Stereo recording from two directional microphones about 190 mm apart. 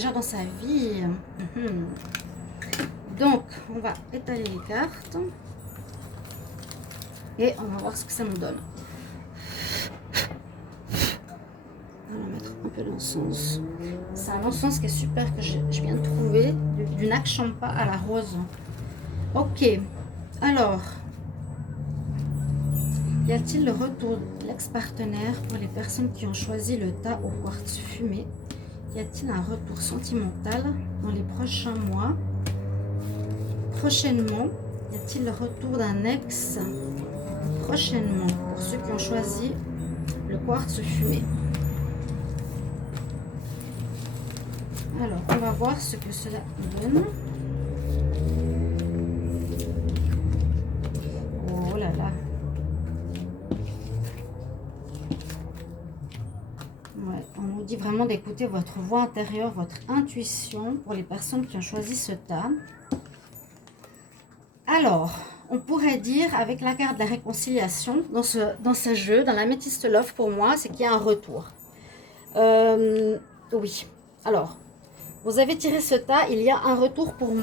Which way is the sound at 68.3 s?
60° right (ahead or behind).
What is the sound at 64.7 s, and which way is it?
Speech, 45° right (ahead or behind).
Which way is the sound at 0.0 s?
55° right (ahead or behind).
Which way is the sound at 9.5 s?
60° right (ahead or behind).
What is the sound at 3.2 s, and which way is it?
A woman's voice, 55° right (ahead or behind).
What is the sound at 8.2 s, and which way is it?
A woman's voice, 50° right (ahead or behind).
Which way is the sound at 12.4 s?
50° right (ahead or behind).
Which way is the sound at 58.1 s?
45° right (ahead or behind).